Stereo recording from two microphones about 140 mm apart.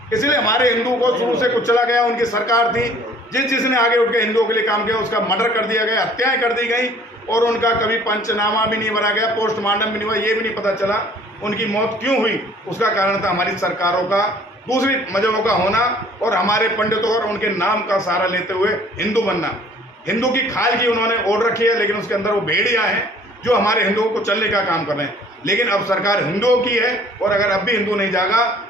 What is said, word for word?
इसलिए हमारे हिंदू को शुरू से कुचला गया। उनकी सरकार थी, जिस जिसने आगे उठ के हिंदुओं के लिए काम किया उसका मर्डर कर दिया गया, हत्याएं कर दी गई और उनका कभी पंचनामा भी नहीं भरा गया, पोस्टमार्टम भी नहीं हुआ, ये भी नहीं पता चला उनकी मौत क्यों हुई। उसका कारण था हमारी सरकारों का दूसरी मजहबों का होना और हमारे पंडितों और उनके नाम का सहारा लेते हुए हिंदू बनना। हिंदू की खाल की उन्होंने ओढ़ रखी है, लेकिन उसके अंदर वो भेड़िया हैं जो हमारे हिंदुओं को चलने का काम कर रहे हैं। लेकिन अब सरकार हिंदुओं की है और अगर अब भी हिंदू नहीं जागा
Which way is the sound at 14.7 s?
20° left (ahead or behind).